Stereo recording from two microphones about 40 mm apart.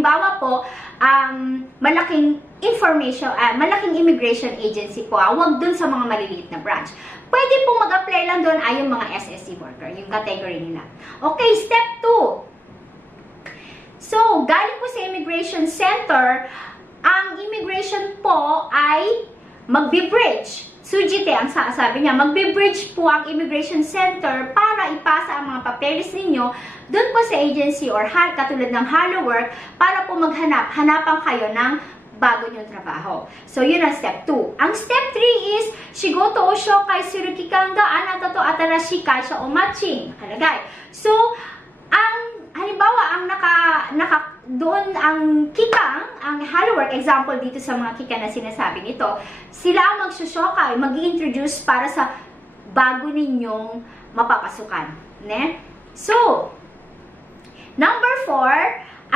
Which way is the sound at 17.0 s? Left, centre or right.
Centre.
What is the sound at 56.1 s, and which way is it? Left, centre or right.
A woman's voice, left.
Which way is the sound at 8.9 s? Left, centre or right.
Centre.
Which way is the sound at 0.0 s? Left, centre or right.
Centre.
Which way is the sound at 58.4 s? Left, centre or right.
Centre.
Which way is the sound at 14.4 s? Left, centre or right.
Centre.